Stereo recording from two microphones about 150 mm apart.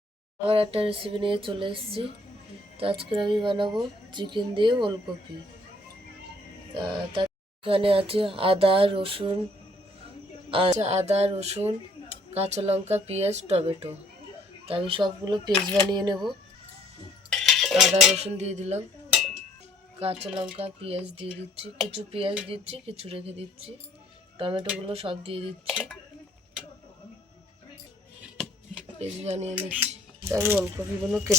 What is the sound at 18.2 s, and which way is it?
Music, 45° right (ahead or behind).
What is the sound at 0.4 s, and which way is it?
Speech, 40° right (ahead or behind).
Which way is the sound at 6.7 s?
30° right (ahead or behind).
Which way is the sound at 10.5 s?
40° right (ahead or behind).